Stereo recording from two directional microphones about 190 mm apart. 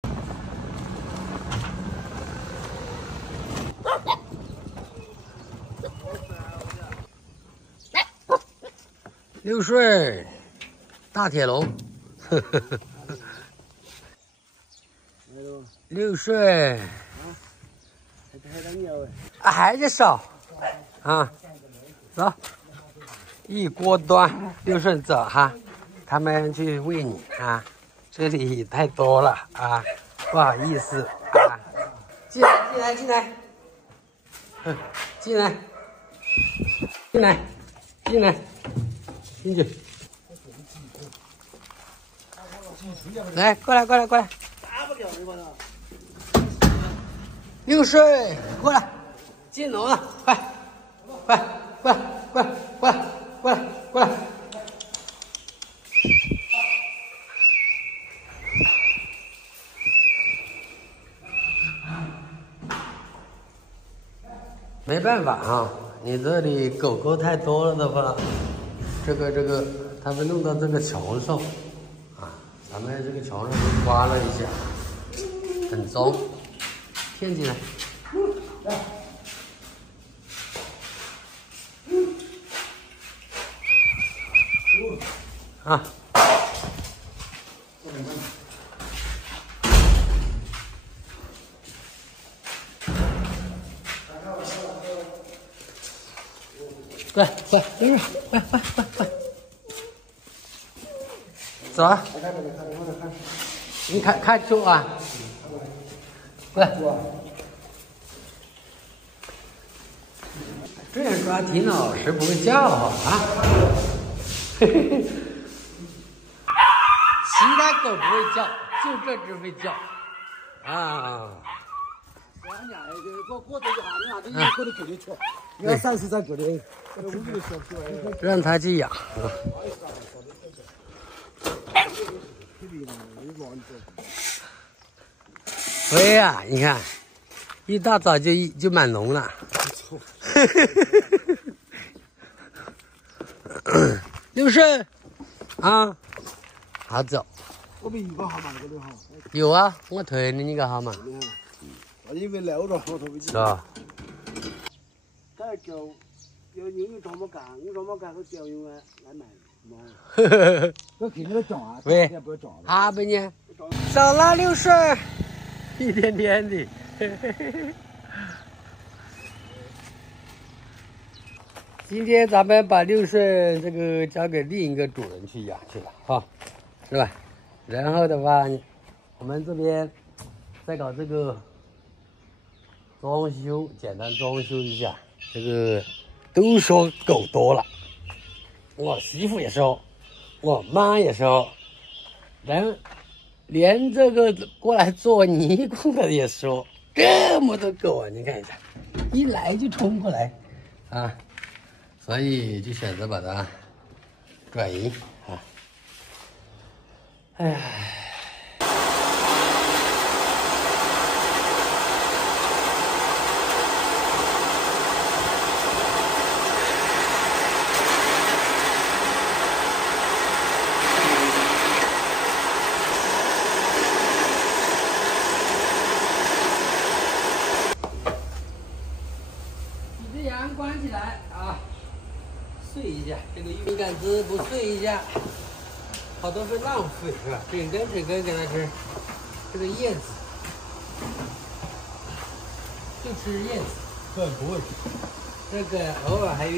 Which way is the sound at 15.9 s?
10° left (ahead or behind).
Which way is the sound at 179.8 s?
5° right (ahead or behind).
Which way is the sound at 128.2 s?
15° left (ahead or behind).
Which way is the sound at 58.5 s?
15° left (ahead or behind).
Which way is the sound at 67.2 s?
30° left (ahead or behind).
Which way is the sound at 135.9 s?
10° left (ahead or behind).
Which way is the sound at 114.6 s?
10° left (ahead or behind).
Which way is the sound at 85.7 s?
15° left (ahead or behind).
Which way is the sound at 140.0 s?
20° left (ahead or behind).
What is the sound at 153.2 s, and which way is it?
Speech, 10° left (ahead or behind).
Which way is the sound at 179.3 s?
5° right (ahead or behind).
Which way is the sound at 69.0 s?
20° left (ahead or behind).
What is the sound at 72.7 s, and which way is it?
Speech, 10° left (ahead or behind).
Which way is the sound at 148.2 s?
5° left (ahead or behind).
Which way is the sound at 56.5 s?
25° left (ahead or behind).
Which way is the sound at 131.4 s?
Centre (ahead or behind).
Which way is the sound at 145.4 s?
15° left (ahead or behind).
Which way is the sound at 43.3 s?
15° left (ahead or behind).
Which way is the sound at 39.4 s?
15° right (ahead or behind).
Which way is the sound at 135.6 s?
35° left (ahead or behind).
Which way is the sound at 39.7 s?
Centre (ahead or behind).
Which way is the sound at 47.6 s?
20° left (ahead or behind).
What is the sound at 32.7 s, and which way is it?
Speech, 15° left (ahead or behind).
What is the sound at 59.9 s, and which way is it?
Whistling, 15° left (ahead or behind).